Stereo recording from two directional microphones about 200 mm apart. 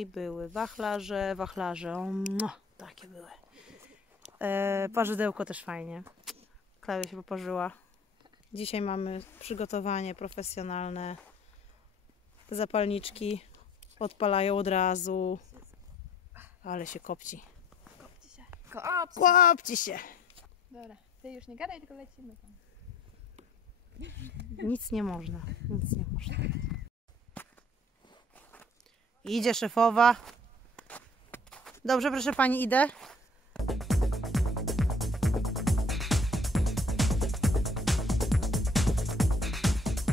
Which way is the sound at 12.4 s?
30° left (ahead or behind).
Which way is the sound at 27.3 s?
10° left (ahead or behind).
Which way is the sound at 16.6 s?
40° left (ahead or behind).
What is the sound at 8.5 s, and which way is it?
Speech, 30° left (ahead or behind).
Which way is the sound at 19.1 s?
40° left (ahead or behind).